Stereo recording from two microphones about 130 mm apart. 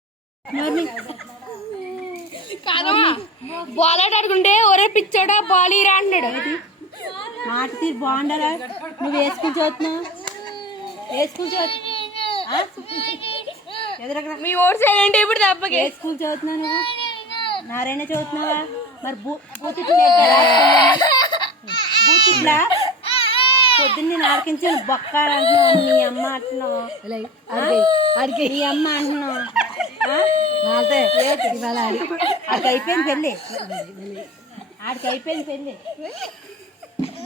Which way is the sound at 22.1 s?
40° left (ahead or behind).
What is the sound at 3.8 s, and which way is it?
A woman's voice, 60° left (ahead or behind).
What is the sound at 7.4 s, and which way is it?
A woman's voice, 15° left (ahead or behind).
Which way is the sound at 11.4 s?
45° left (ahead or behind).